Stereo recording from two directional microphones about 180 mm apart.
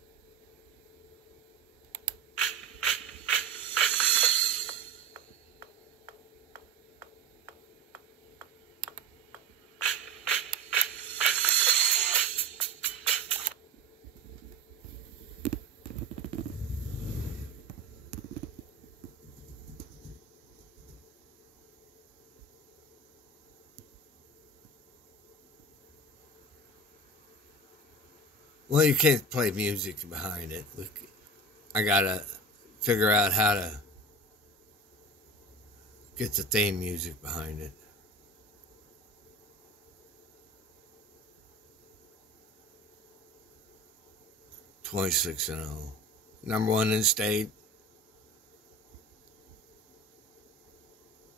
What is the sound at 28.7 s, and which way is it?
Speech, 5° right (ahead or behind).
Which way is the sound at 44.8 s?
Centre (ahead or behind).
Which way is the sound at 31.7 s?
5° right (ahead or behind).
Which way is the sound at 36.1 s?
5° right (ahead or behind).